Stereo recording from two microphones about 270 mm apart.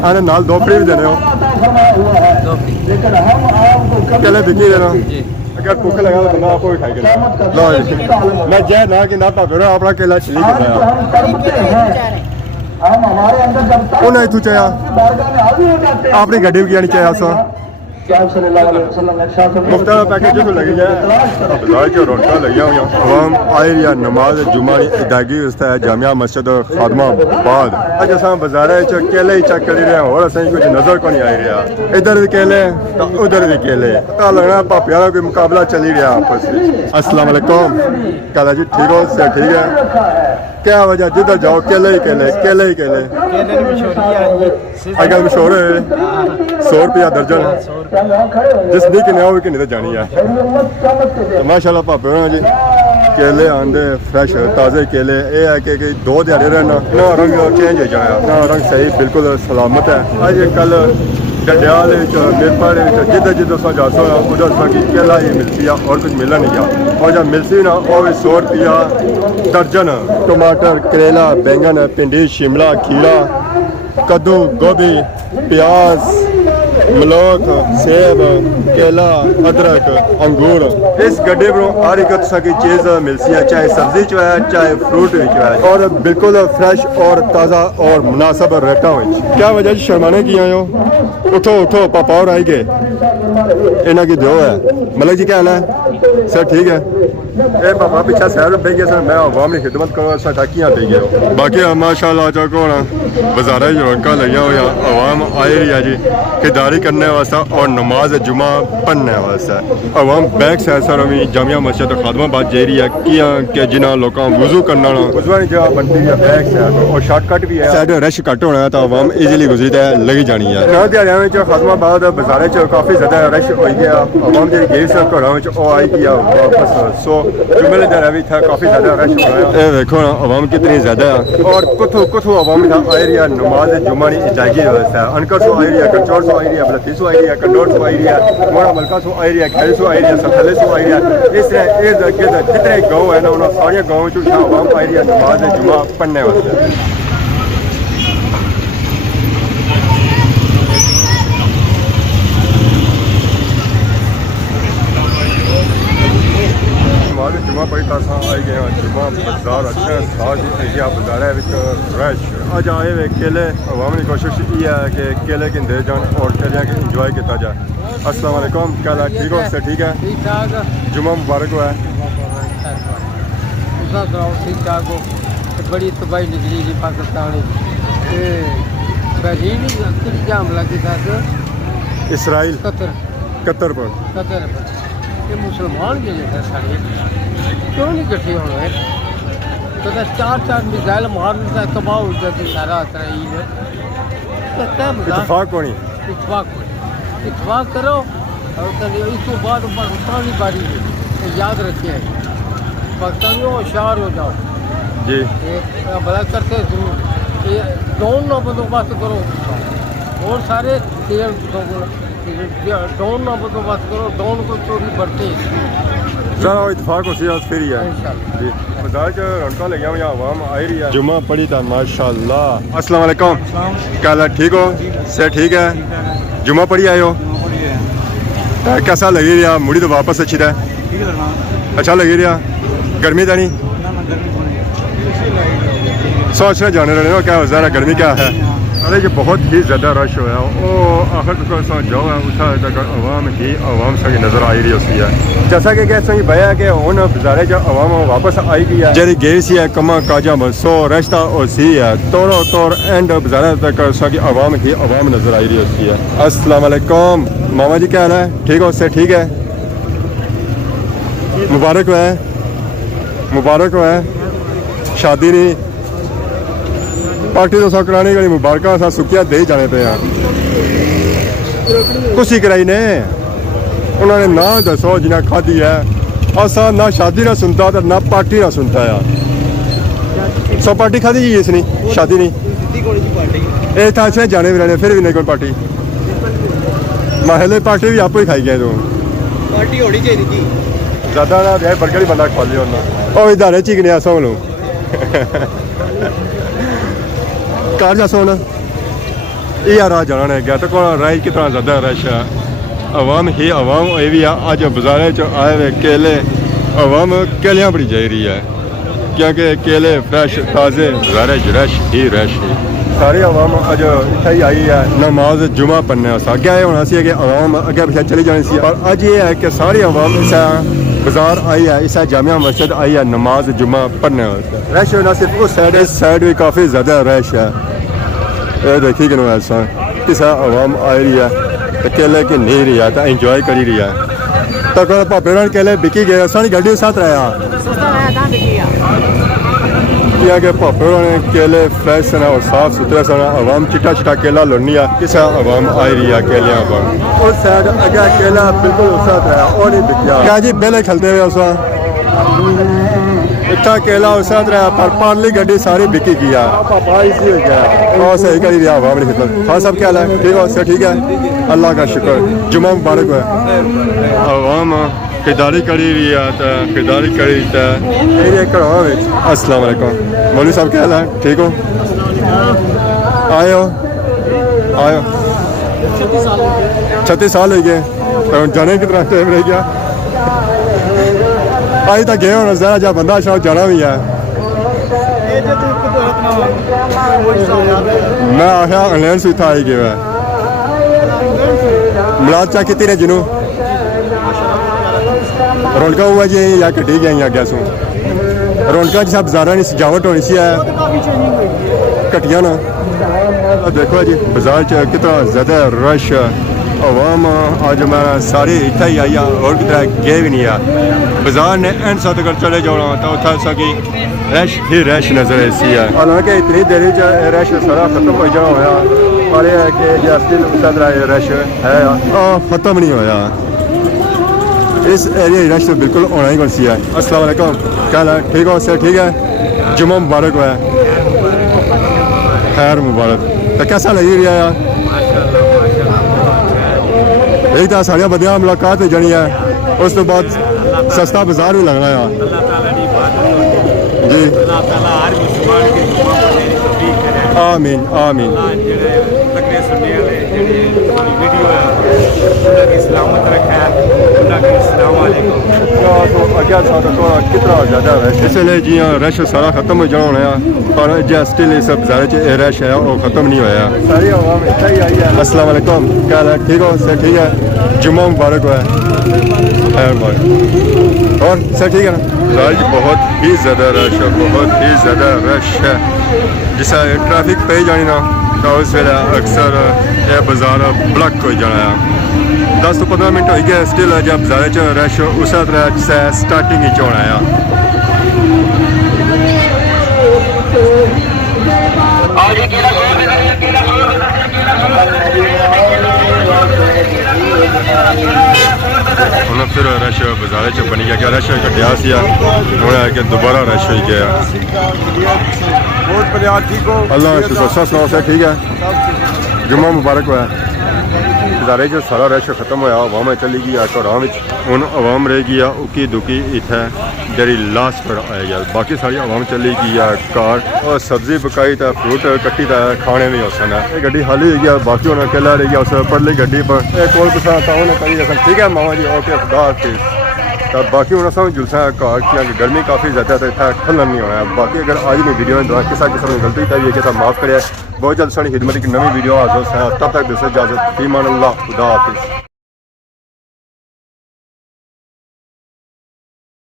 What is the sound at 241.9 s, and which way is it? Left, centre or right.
Speech, centre.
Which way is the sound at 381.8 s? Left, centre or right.
Centre.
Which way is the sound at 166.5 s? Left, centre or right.
Centre.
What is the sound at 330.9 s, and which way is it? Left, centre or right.
Speech, centre.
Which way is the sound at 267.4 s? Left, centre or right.
Centre.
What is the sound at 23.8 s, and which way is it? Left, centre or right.
A man's voice, centre.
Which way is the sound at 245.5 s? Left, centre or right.
Centre.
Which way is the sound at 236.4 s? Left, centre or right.
Centre.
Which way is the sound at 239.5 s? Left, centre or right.
Centre.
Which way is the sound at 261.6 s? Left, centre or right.
Centre.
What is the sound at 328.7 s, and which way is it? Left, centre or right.
Speech, centre.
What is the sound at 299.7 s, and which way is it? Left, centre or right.
Speech, centre.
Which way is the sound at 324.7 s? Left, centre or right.
Centre.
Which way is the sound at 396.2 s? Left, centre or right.
Centre.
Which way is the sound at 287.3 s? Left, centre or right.
Centre.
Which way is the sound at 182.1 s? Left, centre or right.
Centre.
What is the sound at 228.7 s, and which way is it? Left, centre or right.
Speech, centre.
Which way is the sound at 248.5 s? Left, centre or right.
Centre.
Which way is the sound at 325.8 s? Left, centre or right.
Centre.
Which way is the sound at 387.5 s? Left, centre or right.
Centre.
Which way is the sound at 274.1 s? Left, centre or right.
Centre.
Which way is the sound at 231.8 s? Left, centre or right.
Centre.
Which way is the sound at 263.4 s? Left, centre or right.
Centre.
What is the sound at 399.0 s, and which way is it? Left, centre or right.
Speech, centre.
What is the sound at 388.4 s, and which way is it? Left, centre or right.
Speech, centre.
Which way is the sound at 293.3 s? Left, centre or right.
Centre.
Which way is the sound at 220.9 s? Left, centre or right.
Right.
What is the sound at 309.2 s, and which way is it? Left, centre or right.
Speech, centre.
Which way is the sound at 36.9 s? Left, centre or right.
Centre.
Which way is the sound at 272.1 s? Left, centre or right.
Centre.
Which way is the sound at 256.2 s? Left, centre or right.
Centre.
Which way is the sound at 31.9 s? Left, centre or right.
Centre.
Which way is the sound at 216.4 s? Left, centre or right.
Centre.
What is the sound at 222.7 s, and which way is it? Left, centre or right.
Speech, centre.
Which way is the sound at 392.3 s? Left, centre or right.
Centre.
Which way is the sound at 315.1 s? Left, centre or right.
Centre.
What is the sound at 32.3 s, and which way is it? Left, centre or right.
A man's voice, centre.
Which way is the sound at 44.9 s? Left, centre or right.
Centre.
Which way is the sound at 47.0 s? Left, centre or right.
Centre.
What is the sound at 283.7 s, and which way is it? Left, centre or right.
Speech, centre.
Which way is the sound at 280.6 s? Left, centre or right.
Centre.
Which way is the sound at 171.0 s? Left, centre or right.
Centre.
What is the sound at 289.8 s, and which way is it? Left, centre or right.
Speech, left.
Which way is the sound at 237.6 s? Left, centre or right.
Centre.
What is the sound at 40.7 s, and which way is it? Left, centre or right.
A man's voice, centre.